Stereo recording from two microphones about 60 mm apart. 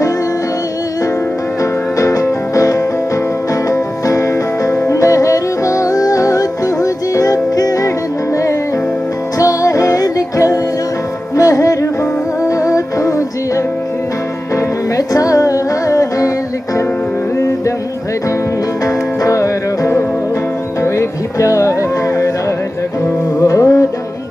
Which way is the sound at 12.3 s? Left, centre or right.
Left.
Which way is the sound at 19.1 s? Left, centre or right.
Left.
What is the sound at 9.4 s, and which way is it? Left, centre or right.
Music, left.